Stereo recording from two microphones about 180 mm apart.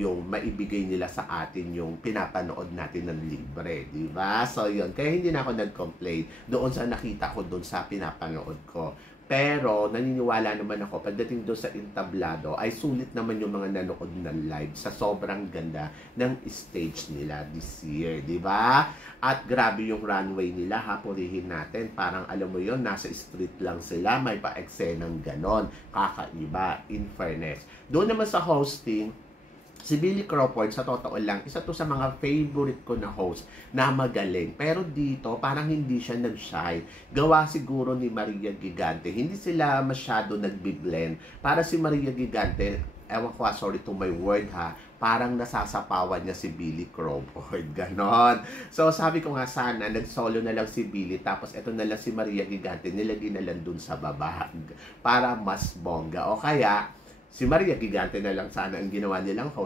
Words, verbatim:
yung maibigay nila sa atin yung pinapanood natin ng libre, di ba? So yun, kaya hindi na ako nag-complain doon sa nakita ko doon sa pinapanood ko. Pero naniniwala naman ako pagdating doon sa entablado ay sulit naman yung mga nanood ng live sa sobrang ganda ng stage nila this year, di ba? At grabe yung runway nila, ha, purihin natin. Parang alam mo yon, nasa street lang sila, may pa-eksenang ganon. Kakaiba, in fairness. Doon naman sa hosting, si Billy Crawford, sa totoo lang, isa to sa mga favorite ko na host na magaling. Pero dito, parang hindi siya nag-shy. Gawa siguro ni Maria Gigante. Hindi sila masyado nagbi-blend. Para si Maria Gigante, ewan ko, sorry to my word ha, parang nasasapawan niya si Billy Crawford. Ganon. So, sabi ko nga sana, nag-solo na lang si Billy, tapos eto na lang si Maria Gigante, nilagay na lang dun sa baba para mas bongga. O kaya, si Maria Gigante na lang sana ang ginawa nilang host.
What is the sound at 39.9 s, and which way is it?
A man's voice, 5° left (ahead or behind).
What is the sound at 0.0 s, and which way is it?
Speech, 5° left (ahead or behind).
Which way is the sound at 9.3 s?
5° left (ahead or behind).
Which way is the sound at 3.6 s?
5° left (ahead or behind).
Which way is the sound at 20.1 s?
10° left (ahead or behind).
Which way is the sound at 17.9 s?
5° left (ahead or behind).